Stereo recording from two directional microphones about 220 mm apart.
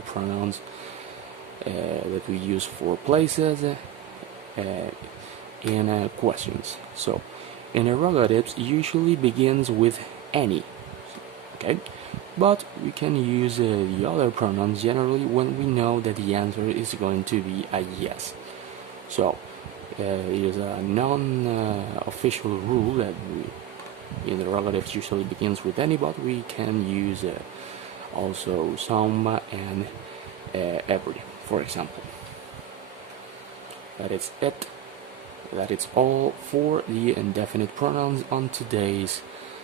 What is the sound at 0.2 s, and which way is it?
Speech, 30° right (ahead or behind).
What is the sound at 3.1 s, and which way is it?
Speech, 30° right (ahead or behind).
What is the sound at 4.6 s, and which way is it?
Speech, 25° right (ahead or behind).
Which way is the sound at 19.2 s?
30° right (ahead or behind).